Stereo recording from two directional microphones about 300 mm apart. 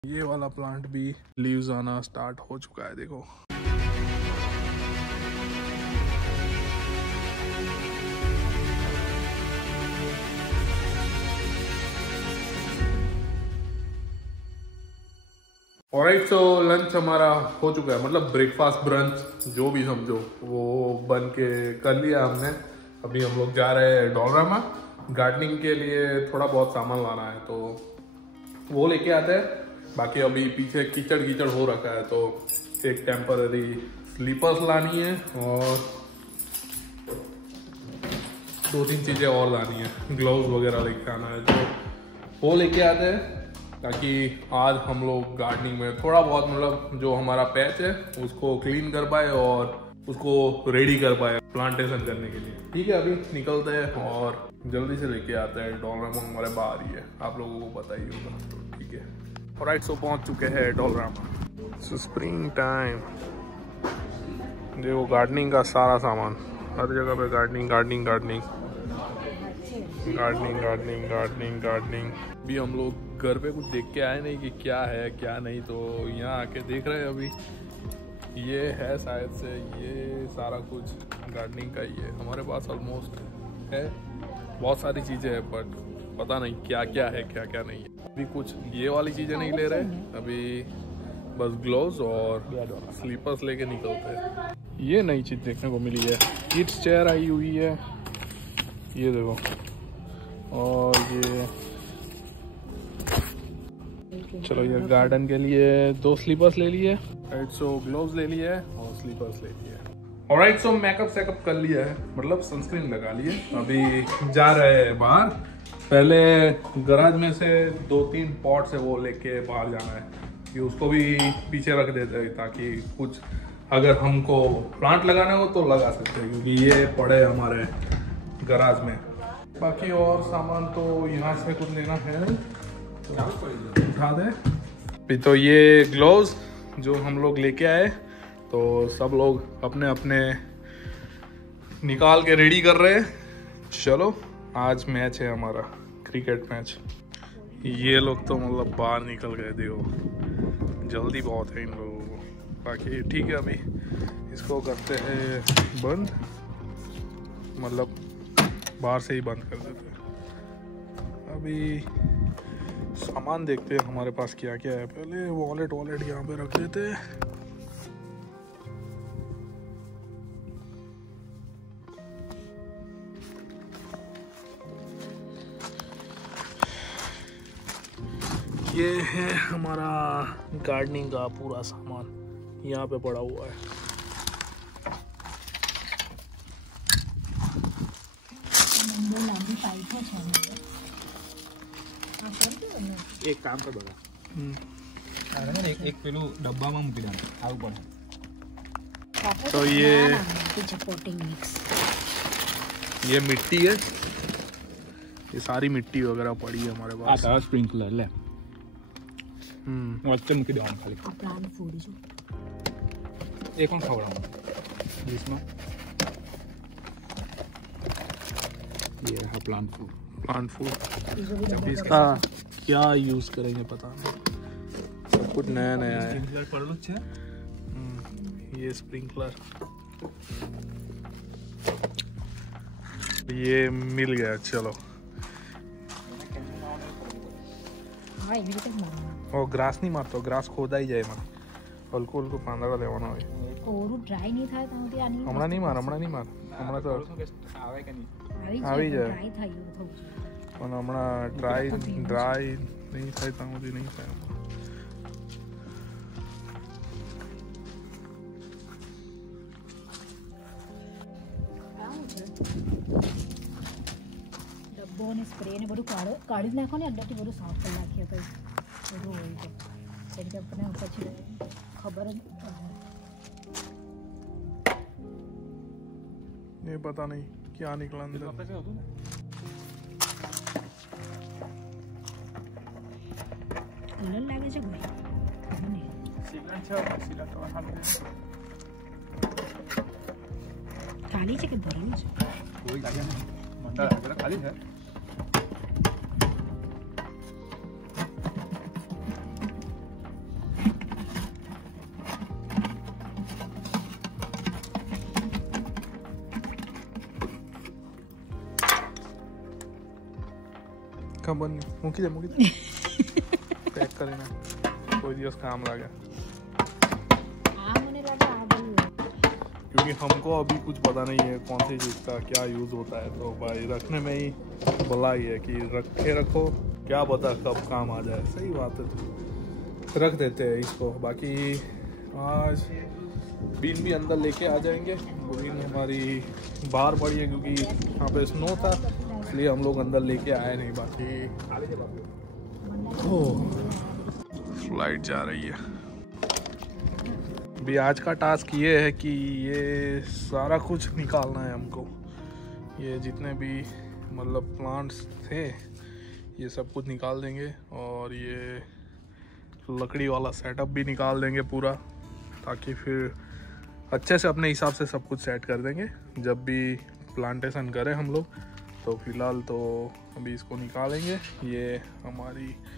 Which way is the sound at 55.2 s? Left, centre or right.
Centre.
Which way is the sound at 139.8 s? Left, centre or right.
Centre.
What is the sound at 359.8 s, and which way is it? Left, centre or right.
Speech, centre.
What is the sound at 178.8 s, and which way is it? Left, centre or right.
Speech, centre.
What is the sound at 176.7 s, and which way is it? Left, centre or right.
Music, centre.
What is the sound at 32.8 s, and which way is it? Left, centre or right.
Speech, centre.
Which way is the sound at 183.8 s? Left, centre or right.
Centre.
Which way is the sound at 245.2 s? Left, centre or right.
Centre.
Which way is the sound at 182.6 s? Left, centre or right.
Centre.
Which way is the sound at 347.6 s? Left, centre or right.
Centre.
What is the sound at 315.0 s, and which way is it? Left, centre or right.
Speech, centre.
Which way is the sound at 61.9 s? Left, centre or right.
Centre.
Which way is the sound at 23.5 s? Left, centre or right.
Centre.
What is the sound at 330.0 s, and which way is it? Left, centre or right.
Speech, centre.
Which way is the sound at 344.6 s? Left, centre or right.
Centre.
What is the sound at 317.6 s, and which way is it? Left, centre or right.
Chopping, centre.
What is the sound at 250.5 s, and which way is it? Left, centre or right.
Speech, centre.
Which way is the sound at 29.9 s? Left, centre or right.
Centre.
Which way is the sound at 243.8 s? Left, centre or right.
Left.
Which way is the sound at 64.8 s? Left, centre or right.
Centre.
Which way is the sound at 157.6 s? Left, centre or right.
Centre.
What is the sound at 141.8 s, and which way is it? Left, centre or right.
Speech, centre.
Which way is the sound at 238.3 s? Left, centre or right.
Left.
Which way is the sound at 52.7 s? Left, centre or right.
Centre.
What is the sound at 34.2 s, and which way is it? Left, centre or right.
Speech, centre.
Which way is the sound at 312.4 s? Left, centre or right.
Right.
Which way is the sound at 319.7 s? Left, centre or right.
Centre.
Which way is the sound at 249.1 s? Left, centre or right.
Left.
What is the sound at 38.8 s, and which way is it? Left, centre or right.
Speech, centre.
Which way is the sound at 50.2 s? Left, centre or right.
Centre.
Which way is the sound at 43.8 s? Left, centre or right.
Centre.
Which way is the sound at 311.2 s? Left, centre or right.
Centre.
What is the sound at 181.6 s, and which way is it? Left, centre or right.
Speech, centre.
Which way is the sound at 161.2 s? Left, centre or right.
Centre.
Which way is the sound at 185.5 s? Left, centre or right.
Left.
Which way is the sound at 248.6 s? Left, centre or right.
Centre.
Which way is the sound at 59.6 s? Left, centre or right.
Centre.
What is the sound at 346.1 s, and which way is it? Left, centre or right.
Music, left.